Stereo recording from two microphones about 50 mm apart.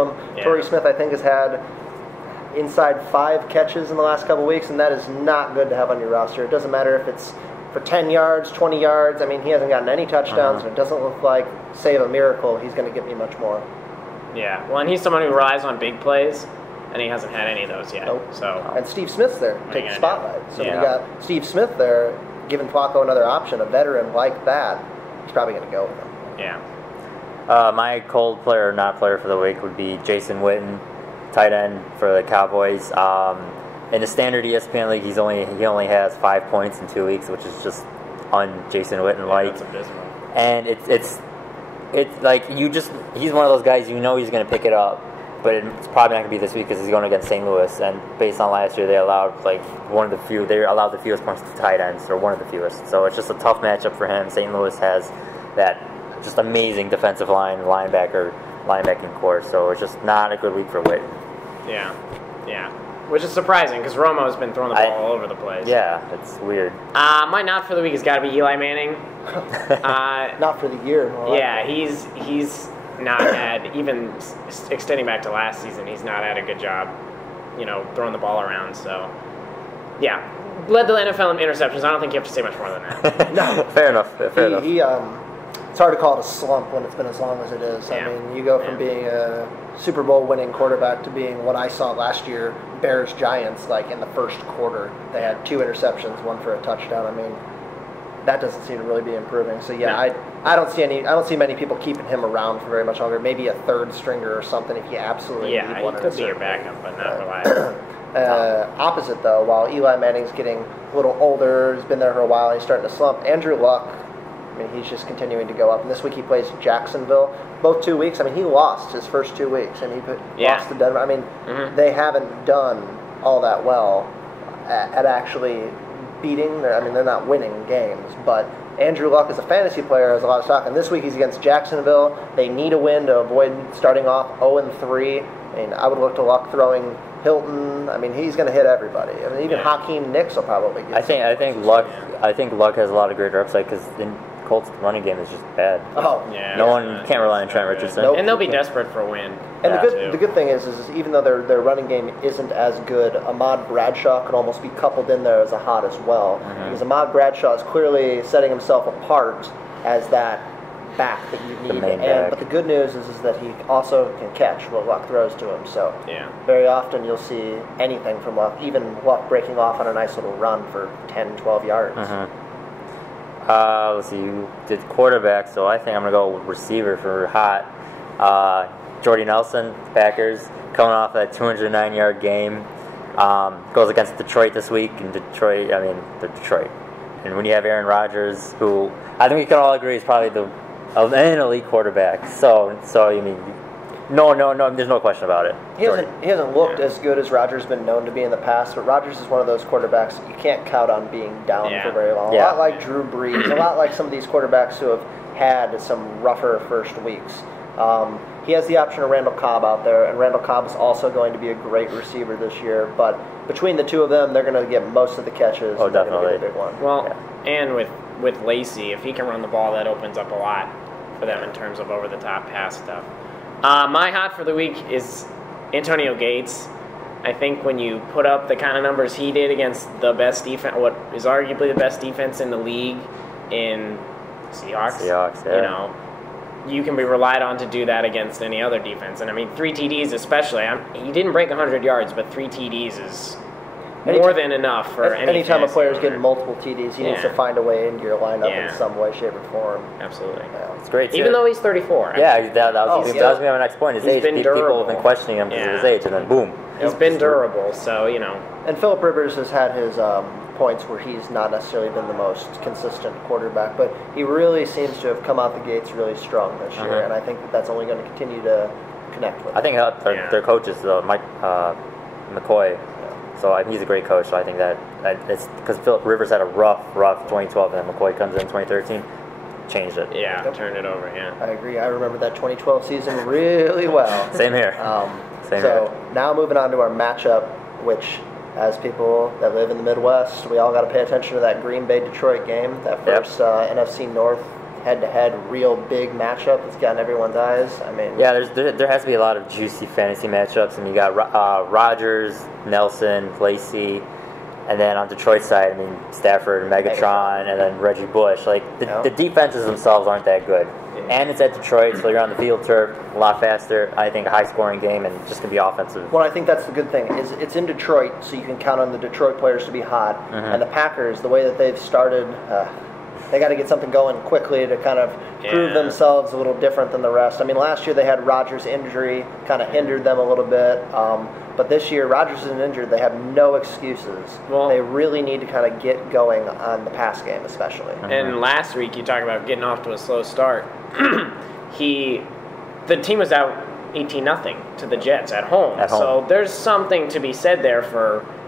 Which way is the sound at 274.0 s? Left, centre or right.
Right.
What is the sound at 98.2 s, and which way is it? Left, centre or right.
A man's voice, right.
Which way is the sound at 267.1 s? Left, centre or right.
Right.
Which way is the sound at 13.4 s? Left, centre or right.
Right.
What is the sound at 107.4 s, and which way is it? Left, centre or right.
A man's voice, right.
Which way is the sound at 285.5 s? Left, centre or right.
Right.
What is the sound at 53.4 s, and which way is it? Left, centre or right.
Speech, right.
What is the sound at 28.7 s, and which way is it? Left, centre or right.
Speech, right.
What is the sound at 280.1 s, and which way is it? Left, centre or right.
Speech, centre.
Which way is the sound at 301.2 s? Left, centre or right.
Right.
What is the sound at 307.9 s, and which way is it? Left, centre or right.
Speech, right.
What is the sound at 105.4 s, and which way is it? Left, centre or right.
Speech, centre.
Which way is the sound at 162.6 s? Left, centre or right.
Right.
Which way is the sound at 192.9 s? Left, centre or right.
Right.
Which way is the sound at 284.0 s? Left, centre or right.
Right.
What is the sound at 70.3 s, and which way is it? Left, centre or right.
Speech, right.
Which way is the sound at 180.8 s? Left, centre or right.
Right.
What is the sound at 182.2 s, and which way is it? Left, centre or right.
Speech, right.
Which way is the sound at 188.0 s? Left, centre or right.
Left.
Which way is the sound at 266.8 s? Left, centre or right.
Right.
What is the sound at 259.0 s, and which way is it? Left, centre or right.
Speech, right.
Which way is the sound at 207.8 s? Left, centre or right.
Right.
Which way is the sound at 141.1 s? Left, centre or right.
Right.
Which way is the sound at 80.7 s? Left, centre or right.
Centre.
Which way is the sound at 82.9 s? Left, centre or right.
Right.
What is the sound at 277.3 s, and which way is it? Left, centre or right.
Speech, right.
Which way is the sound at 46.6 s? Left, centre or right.
Right.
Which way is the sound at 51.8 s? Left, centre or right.
Right.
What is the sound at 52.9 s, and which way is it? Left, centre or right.
Speech, right.